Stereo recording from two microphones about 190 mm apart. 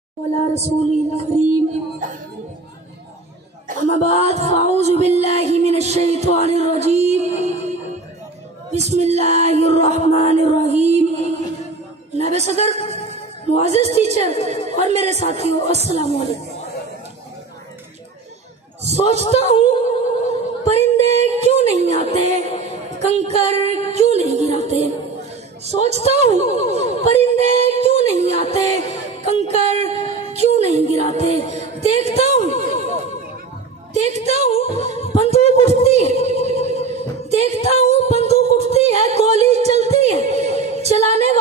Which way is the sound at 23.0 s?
35° right (ahead or behind).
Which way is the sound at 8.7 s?
35° right (ahead or behind).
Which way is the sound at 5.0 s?
35° right (ahead or behind).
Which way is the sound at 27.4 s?
35° right (ahead or behind).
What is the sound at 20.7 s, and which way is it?
Music, 35° right (ahead or behind).